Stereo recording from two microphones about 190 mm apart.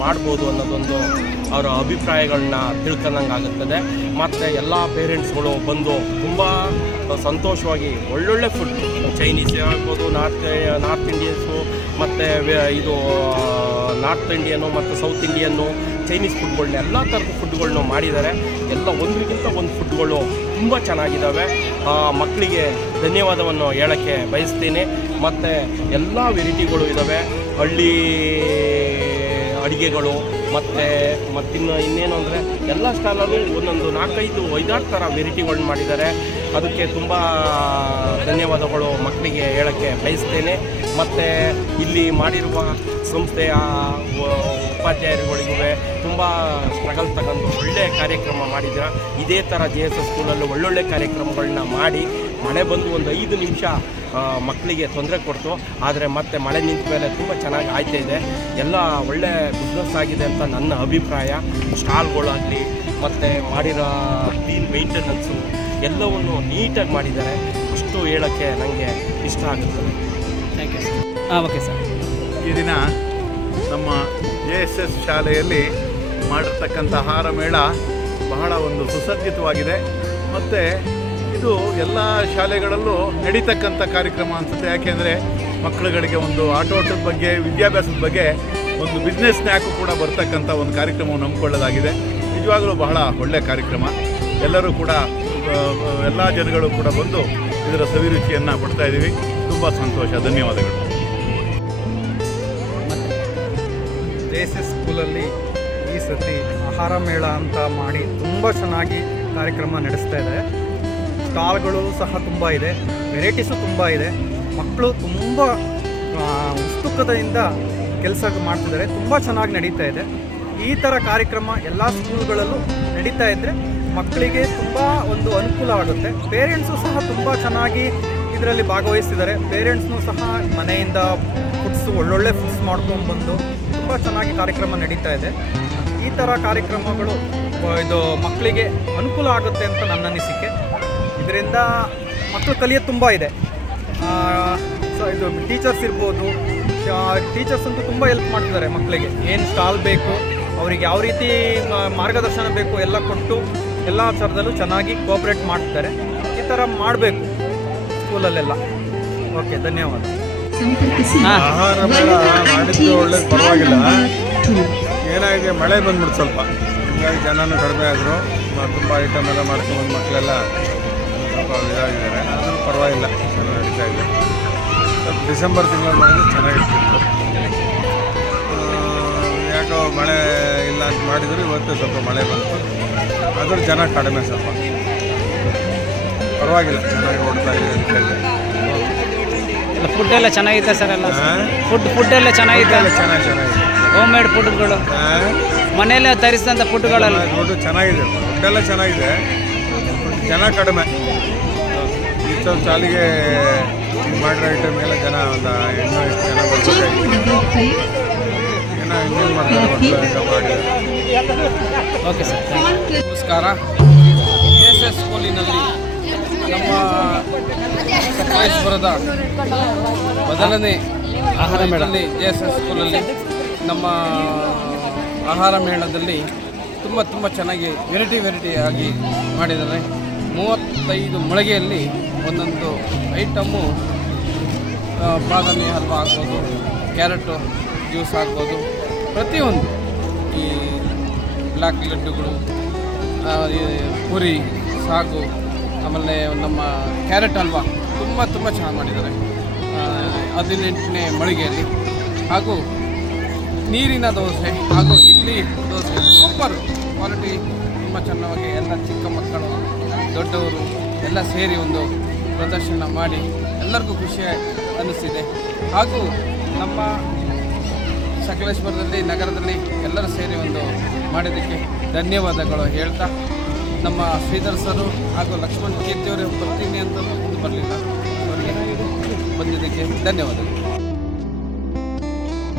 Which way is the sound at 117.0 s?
15° right (ahead or behind).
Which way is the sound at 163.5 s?
15° right (ahead or behind).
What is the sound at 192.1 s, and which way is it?
A man's voice, centre (ahead or behind).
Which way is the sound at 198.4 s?
10° right (ahead or behind).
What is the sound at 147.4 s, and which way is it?
Speech, 5° right (ahead or behind).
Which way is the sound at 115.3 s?
5° right (ahead or behind).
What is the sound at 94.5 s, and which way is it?
Speech, 5° right (ahead or behind).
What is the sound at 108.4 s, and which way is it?
Speech, 15° right (ahead or behind).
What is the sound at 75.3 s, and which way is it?
Speech, centre (ahead or behind).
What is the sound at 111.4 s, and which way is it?
Speech, 5° right (ahead or behind).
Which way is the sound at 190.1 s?
Centre (ahead or behind).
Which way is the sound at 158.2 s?
10° right (ahead or behind).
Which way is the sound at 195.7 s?
5° left (ahead or behind).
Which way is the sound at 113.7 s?
10° right (ahead or behind).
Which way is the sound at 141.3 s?
10° right (ahead or behind).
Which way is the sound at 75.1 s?
10° right (ahead or behind).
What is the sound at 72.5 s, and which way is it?
Speech, centre (ahead or behind).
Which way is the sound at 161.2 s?
Centre (ahead or behind).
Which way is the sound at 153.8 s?
10° right (ahead or behind).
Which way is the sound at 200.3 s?
15° right (ahead or behind).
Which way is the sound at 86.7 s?
15° right (ahead or behind).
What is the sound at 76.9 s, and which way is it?
Speech, 10° right (ahead or behind).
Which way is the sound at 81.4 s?
Centre (ahead or behind).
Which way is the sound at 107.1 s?
15° right (ahead or behind).